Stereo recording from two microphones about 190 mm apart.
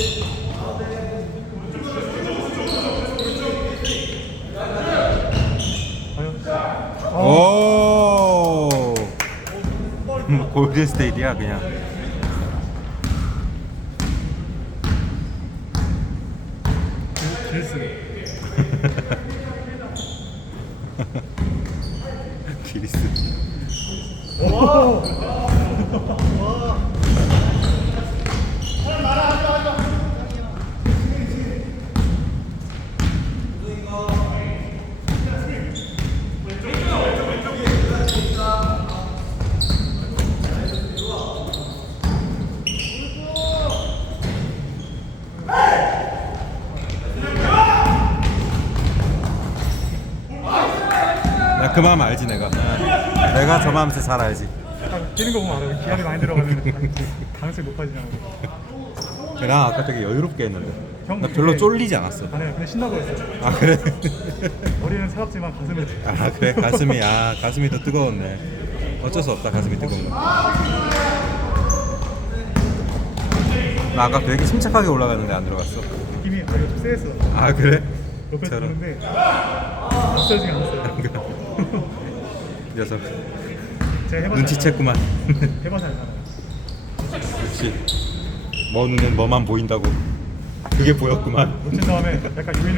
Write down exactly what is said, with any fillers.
오 골든스테이트야 그냥. 기리스. 오. 그 마음 알지 내가. 내가 저 마음에서 잘 알지. 뛰는 거 보면 알아. 기압이 많이 들어가면 가능성이 높아지냐고. 나 아까 되게 여유롭게 했는데. 형, 나 별로 쫄리지 않았어. 아니 그냥 신나고 했어. 아 그래? 머리는 차갑지만 가슴이. 아 그래? 가슴이 아 가슴이 더 뜨거웠네. 어쩔 수 없다 가슴이 뜨거운 거. 나 아까 되게 침착하게 올라갔는데 안 들어갔어. 힘이 아, 좀 세했어. 아 그래? 옆에서 보는데 낯설지가 않았어요. 녀석 눈치챘구만. 해봐서 알잖아요. 그렇지. 뭐 눈엔 뭐만 보인다고. 그게 보였구만. 놓친 다음에 약간 유인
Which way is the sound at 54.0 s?
15° right (ahead or behind).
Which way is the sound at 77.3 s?
50° left (ahead or behind).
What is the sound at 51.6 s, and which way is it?
Speech, 40° left (ahead or behind).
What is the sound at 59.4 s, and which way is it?
A man's voice, 35° right (ahead or behind).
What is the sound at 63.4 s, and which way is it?
A man's voice, 40° right (ahead or behind).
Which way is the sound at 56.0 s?
10° right (ahead or behind).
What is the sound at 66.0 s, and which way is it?
A man's voice, 50° right (ahead or behind).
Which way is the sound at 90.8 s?
40° right (ahead or behind).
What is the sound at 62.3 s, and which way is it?
Speech, 15° left (ahead or behind).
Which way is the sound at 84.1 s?
60° left (ahead or behind).